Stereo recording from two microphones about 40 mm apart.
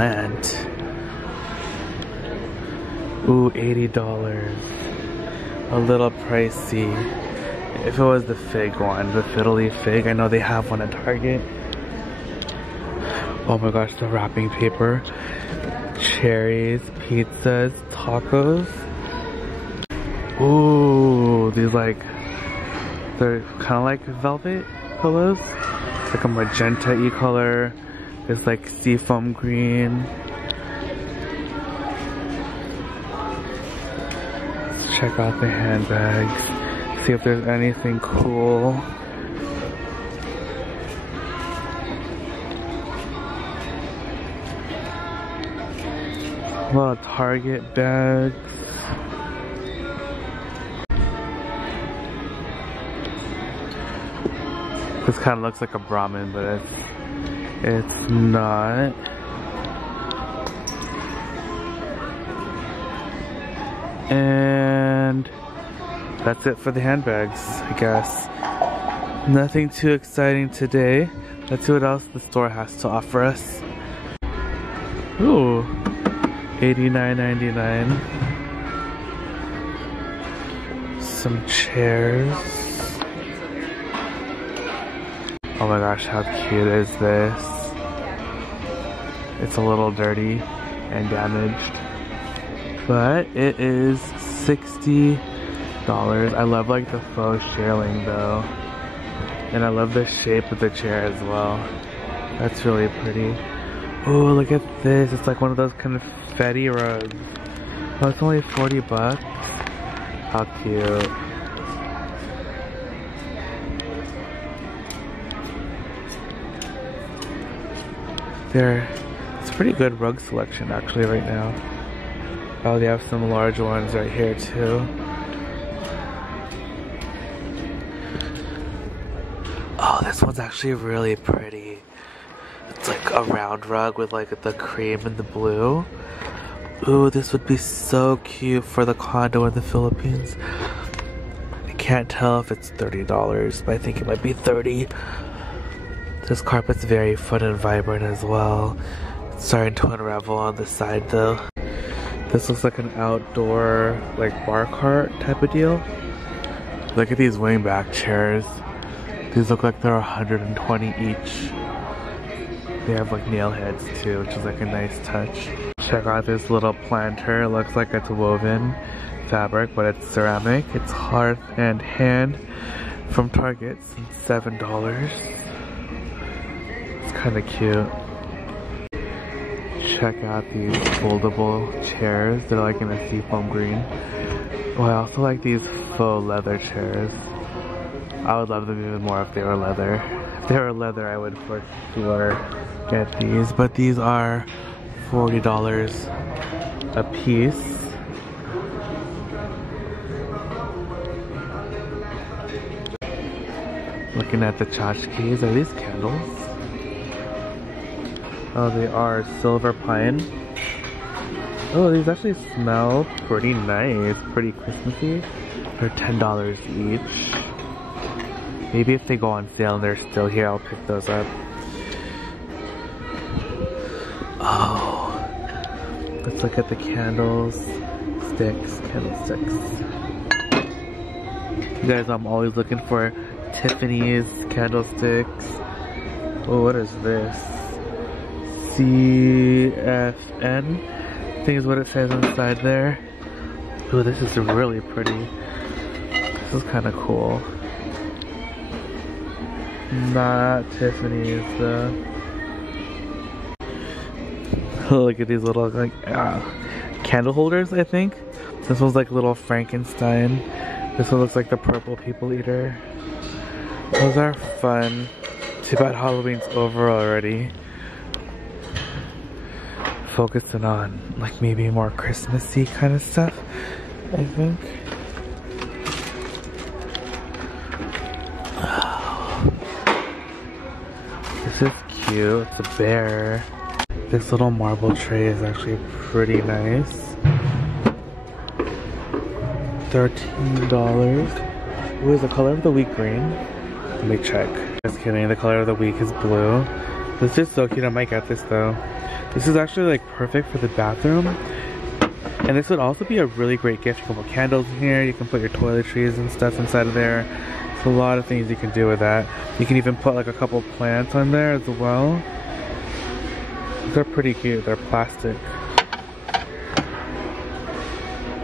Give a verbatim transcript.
land. Ooh, eighty dollars. A little pricey. If it was the fig one, the fiddly fig, I know they have one at Target. Oh my gosh, the wrapping paper. Cherries, pizzas, tacos. Ooh, these like, they're kind of like velvet pillows. It's like a magenta-y color. It's like seafoam green. Let's check out the handbags. See if there's anything cool. A lot of Target bags. This kind of looks like a Brahmin, but it's, it's not. And that's it for the handbags, I guess. Nothing too exciting today. Let's see what else the store has to offer us. Ooh, eighty-nine ninety-nine. Some chairs. Oh my gosh, how cute is this? It's a little dirty and damaged, but it is sixty dollars. I love like the faux shailing though, and I love the shape of the chair as well. That's really pretty. Oh, look at this. It's like one of those confetti rugs. Oh, it's only forty bucks. How cute. There, it's a pretty good rug selection actually right now. Oh, they have some large ones right here too. Oh, this one's actually really pretty. It's like a round rug with like the cream and the blue. Ooh, this would be so cute for the condo in the Philippines. I can't tell if it's thirty dollars, but I think it might be thirty dollars. This carpet's very fun and vibrant as well. It's starting to unravel on the side though. This looks like an outdoor like bar cart type of deal. Look at these wingback chairs. These look like they're one hundred twenty each. They have like nail heads too, which is like a nice touch. Check out this little planter. It looks like it's woven fabric, but it's ceramic. It's hearth and hand from Target. seven dollars. It's kind of cute. Check out these foldable chairs. They're like in a seafoam green. Oh, I also like these faux leather chairs. I would love them even more if they were leather. If they were leather, I would for sure get these. But these are forty dollars a piece. Looking at the tchotchkes. Are these candles? Oh, they are silver pine. Oh, these actually smell pretty nice, pretty Christmassy. They're ten dollars each. Maybe if they go on sale and they're still here, I'll pick those up. Oh, let's look at the candles. Sticks, candlesticks. You guys, I'm always looking for Tiffany's candlesticks. Oh, what is this? C F N, I think is what it says inside there. Oh, this is really pretty. This is kind of cool. Not Tiffany's though. Look at these little like uh, candle holders, I think. This one's like little Frankenstein. This one looks like the purple people eater. Those are fun. Too bad Halloween's over already. Focusing on like maybe more Christmassy kind of stuff, I think. Oh. This is cute. It's a bear. This little marble tray is actually pretty nice. thirteen dollars. Ooh, is the color of the week green? Let me check. Just kidding, the color of the week is blue. This is so cute. I might get this though. This is actually like perfect for the bathroom. And this would also be a really great gift. You can put candles in here, you can put your toiletries and stuff inside of there. There's a lot of things you can do with that. You can even put like a couple plants on there as well. These are pretty cute, they're plastic.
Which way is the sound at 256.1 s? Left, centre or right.
Left.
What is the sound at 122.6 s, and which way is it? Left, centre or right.
Speech, left.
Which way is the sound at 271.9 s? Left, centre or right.
Left.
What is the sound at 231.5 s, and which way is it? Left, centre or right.
Mantra, left.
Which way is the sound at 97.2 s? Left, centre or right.
Left.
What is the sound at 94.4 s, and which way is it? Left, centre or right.
Music, left.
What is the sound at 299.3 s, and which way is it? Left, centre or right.
Speech, left.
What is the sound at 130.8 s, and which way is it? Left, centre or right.
Speech, centre.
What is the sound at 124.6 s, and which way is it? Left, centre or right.
Music, left.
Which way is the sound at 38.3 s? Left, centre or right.
Left.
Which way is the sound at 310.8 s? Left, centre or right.
Left.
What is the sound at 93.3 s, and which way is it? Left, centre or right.
Speech, centre.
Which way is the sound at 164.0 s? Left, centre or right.
Left.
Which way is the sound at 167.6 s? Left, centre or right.
Left.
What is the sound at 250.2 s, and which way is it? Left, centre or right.
Speech, left.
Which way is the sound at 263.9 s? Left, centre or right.
Left.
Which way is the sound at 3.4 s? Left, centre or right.
Left.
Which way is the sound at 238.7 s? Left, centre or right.
Left.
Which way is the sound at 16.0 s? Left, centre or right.
Left.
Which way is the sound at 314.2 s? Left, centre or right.
Left.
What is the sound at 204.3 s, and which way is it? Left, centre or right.
Speech, left.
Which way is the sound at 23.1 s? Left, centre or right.
Left.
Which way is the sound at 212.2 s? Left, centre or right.
Left.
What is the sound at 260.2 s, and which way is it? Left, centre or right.
Speech, left.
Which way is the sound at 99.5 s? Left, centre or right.
Left.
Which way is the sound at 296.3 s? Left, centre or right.
Centre.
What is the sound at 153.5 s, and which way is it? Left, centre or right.
Speech, centre.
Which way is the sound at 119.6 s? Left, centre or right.
Centre.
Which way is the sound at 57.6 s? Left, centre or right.
Left.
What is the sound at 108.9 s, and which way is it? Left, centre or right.
Speech, left.